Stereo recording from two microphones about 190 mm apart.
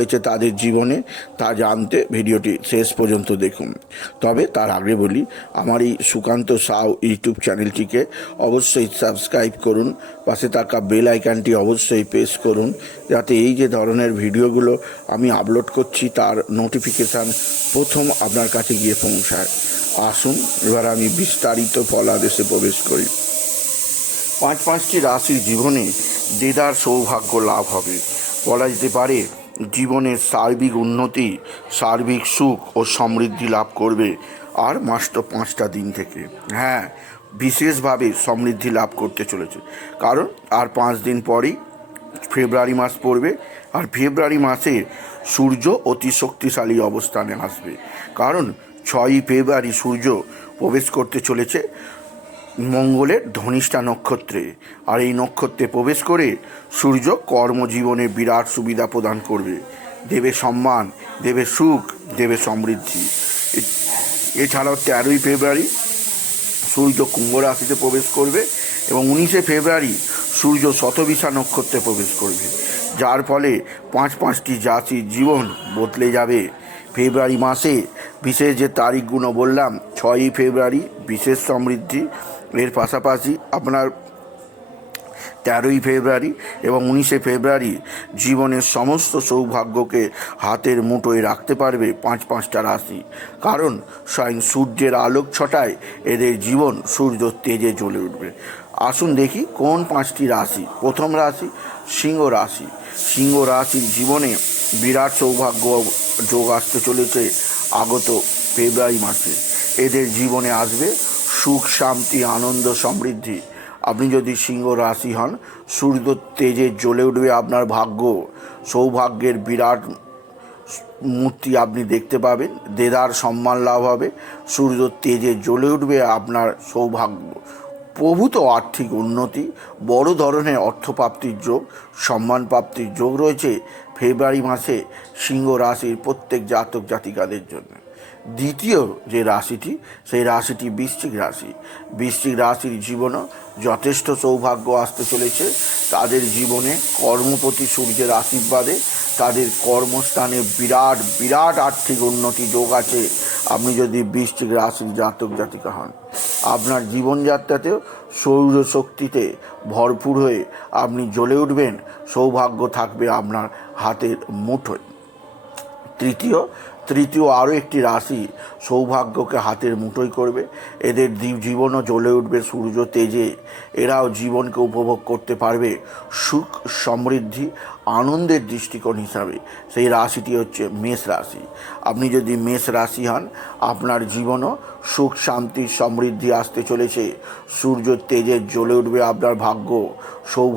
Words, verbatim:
হয়েছে তাদের জীবনে তা জানতে ভিডিওটি শেষ পর্যন্ত দেখুন। তবে তার আগে বলি, আমার এই সুকান্ত সাউ ইউটিউব চ্যানেলটিকে অবশ্যই সাবস্ক্রাইব করুন, পাশে থাকা বেল আইকনটি অবশ্যই প্রেস করুন, যাতে এই যে ধরনের ভিডিওগুলো আমি আপলোড করছি তার নোটিফিকেশান প্রথম আপনার কাছে গিয়ে পৌঁছায়। আসুন এবার আমি বিস্তারিত ফলাদেশে প্রবেশ করি। পাঁচ পাঁচটি রাশির জীবনে দেদার সৌভাগ্য লাভ হবে। বলা যেতে পারে জীবনের সার্বিক উন্নতি, সার্বিক সুখ ও সমৃদ্ধি লাভ করবে আর মাত্র পাঁচটা দিন থেকে। হ্যাঁ, বিশেষভাবে সমৃদ্ধি লাভ করতে চলেছে, কারণ আর পাঁচ দিন পরেই ফেব্রুয়ারি মাস পড়বে, আর ফেব্রুয়ারি মাসে সূর্য অতি শক্তিশালী অবস্থানে আসবে, কারণ ছয়ই ফেব্রুয়ারি সূর্য প্রবেশ করতে চলেছে মঙ্গলের ধনিষ্ঠা নক্ষত্রে, আর এই নক্ষত্রে প্রবেশ করে সূর্য কর্মজীবনে বিরাট সুবিধা প্রদান করবে, দেবে সম্মান, দেবে সুখ, দেবে সমৃদ্ধি। এছাড়াও তেরোই ফেব্রুয়ারি সূর্য কুম্ভ রাশিতে প্রবেশ করবে এবং উনিশে ফেব্রুয়ারি সূর্য শতবিশা নক্ষত্রে প্রবেশ করবে, যার ফলে পাঁচ পাঁচটি রাশির জীবন বদলে যাবে। ফেব্রুয়ারি মাসে বিশেষ যে তারিখগুলো বললাম, ছয়ই ফেব্রুয়ারি বিশেষ সমৃদ্ধি, এর পাশাপাশি আপনার তেরোই ফেব্রুয়ারি এবং উনিশে ফেব্রুয়ারি জীবনের সমস্ত সৌভাগ্যকে হাতের মুঠোয় রাখতে পারবে পাঁচ পাঁচটা রাশি, কারণ স্বয়ং সূর্যের আলোক ছটায় এদের জীবন সূর্য তেজে জ্বলে উঠবে। আসুন দেখি কোন পাঁচটি রাশি। প্রথম রাশি সিংহ রাশি। সিংহ রাশির জীবনে বিরাট সৌভাগ্য যোগ আসতে চলেছে আগত ফেব্রুয়ারি মাসে। এদের জীবনে আসবে সুখ, শান্তি, আনন্দ, সমৃদ্ধি। আপনি যদি সিংহ রাশি হন, সূর্য তেজে জ্বলে উঠবে আপনার ভাগ্য, সৌভাগ্যের বিরাট মূর্তি আপনি দেখতে পাবেন, দেদার সম্মান লাভ হবে, সূর্য তেজে জ্বলে উঠবে আপনার সৌভাগ্য, প্রভূত আর্থিক উন্নতি, বড় ধরনের অর্থপ্রাপ্তির যোগ, সম্মান প্রাপ্তির যোগ রয়েছে ফেব্রুয়ারি মাসে সিংহ রাশির প্রত্যেক জাতক জাতিকাদের জন্য। দ্বিতীয় যে রাশিটি, সেই রাশিটি বৃশ্চিক রাশি। বৃশ্চিক রাশির জীবনও যথেষ্ট সৌভাগ্য আসতে চলেছে। তাদের জীবনে কর্মপতি সূর্যের আশীর্বাদে তাদের কর্মস্থানে বিরাট বিরাট আর্থিক উন্নতি যোগ আছে। আপনি যদি বৃশ্চিক রাশির জাতক জাতিকা হন, আপনার জীবনযাত্রাতেও সৌরশক্তিতে ভরপুর হয়ে আপনি জ্বলে উঠবেন, সৌভাগ্য থাকবে আপনার হাতের মুঠোয়। তৃতীয় তৃতীয় আরও একটি রাশি সৌভাগ্যকে হাতের মুঠোয় করবে, এদের জীবনও জ্বলে উঠবে সূর্য তেজে, এরাও জীবনকে উপভোগ করতে পারবে সুখ, সমৃদ্ধি, আনন্দের দৃষ্টিকোণ হিসাবে। সেই রাশিটি হচ্ছে মেষ রাশি। আপনি যদি মেষ রাশি হন, আপনার জীবনও সুখ, শান্তি, সমৃদ্ধি আসতে চলেছে, সূর্য তেজে জ্বলে উঠবে আপনার ভাগ্য, সৌভাগ্য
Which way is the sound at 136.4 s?
15° left (ahead or behind).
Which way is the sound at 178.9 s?
15° left (ahead or behind).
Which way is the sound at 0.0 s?
65° left (ahead or behind).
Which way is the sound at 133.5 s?
15° left (ahead or behind).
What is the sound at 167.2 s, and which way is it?
Speech, 5° left (ahead or behind).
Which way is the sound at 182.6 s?
10° left (ahead or behind).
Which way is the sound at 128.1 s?
Centre (ahead or behind).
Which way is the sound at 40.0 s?
10° right (ahead or behind).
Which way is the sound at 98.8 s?
5° right (ahead or behind).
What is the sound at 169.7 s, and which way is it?
A man's voice, 20° left (ahead or behind).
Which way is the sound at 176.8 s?
5° left (ahead or behind).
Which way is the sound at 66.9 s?
Centre (ahead or behind).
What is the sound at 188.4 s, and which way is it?
A man's voice, 20° left (ahead or behind).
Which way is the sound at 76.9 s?
10° left (ahead or behind).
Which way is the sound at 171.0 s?
35° right (ahead or behind).